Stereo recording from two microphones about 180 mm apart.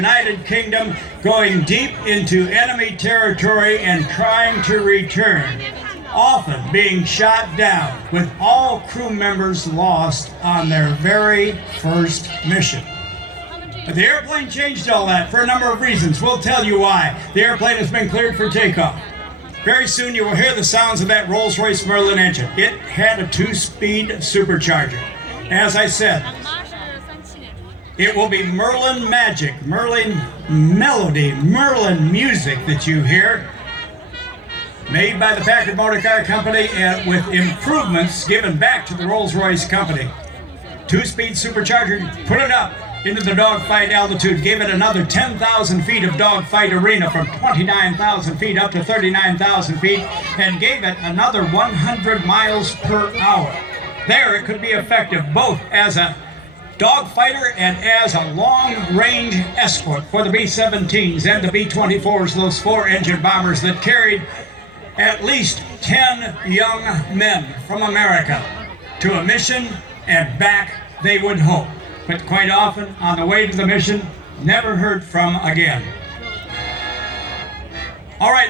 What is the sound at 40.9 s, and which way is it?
A man's voice, 65° left (ahead or behind).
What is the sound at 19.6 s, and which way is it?
A man's voice, 60° left (ahead or behind).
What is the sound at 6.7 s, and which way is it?
A man's voice, 55° left (ahead or behind).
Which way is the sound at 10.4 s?
55° left (ahead or behind).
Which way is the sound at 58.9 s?
65° left (ahead or behind).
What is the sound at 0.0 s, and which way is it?
A man's voice, 60° left (ahead or behind).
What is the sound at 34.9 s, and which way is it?
A man's voice, 60° left (ahead or behind).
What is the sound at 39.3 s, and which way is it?
A man's voice, 65° left (ahead or behind).